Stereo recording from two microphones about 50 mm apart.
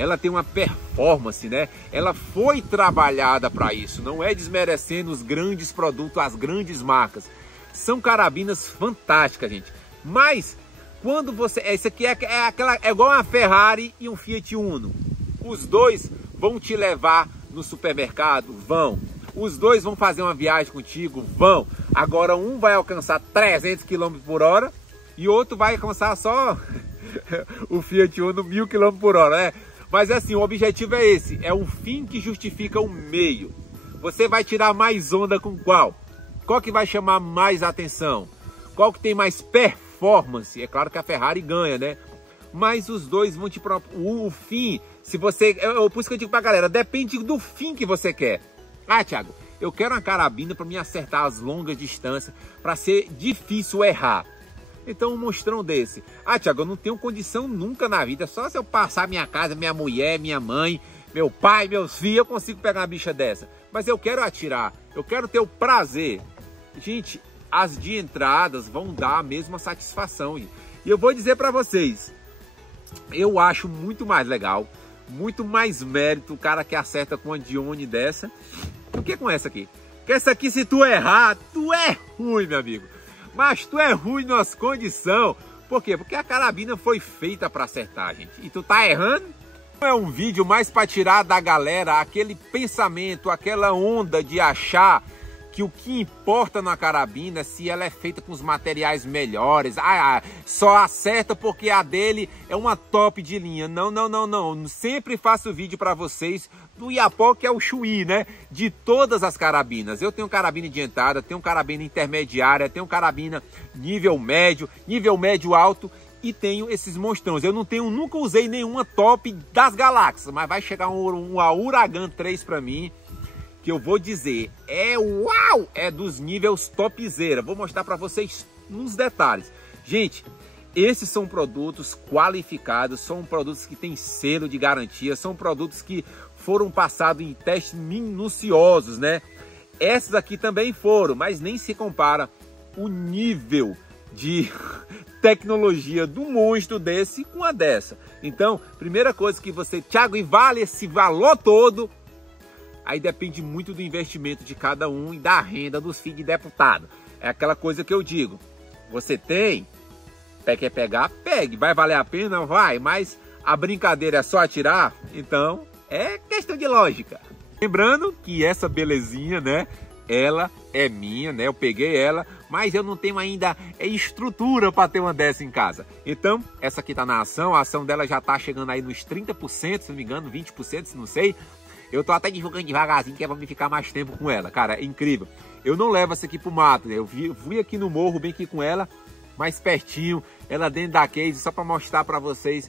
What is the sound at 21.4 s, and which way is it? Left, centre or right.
Speech, right.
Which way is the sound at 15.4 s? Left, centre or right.
Right.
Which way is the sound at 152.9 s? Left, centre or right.
Right.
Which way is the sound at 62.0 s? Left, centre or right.
Right.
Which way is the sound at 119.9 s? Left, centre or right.
Right.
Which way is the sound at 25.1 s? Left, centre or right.
Right.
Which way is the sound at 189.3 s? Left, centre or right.
Right.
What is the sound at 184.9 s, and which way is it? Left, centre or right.
Speech, centre.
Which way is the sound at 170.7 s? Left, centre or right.
Right.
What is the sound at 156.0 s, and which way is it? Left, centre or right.
Speech, right.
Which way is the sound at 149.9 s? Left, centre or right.
Right.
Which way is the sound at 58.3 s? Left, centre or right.
Centre.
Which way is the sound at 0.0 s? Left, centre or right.
Right.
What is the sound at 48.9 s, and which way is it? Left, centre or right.
Speech, right.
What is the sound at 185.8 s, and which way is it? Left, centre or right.
A man's voice, right.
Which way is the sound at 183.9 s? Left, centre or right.
Right.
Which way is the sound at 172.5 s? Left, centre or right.
Right.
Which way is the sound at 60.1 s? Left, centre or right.
Centre.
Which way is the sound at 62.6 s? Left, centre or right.
Right.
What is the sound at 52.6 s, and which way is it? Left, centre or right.
Speech, right.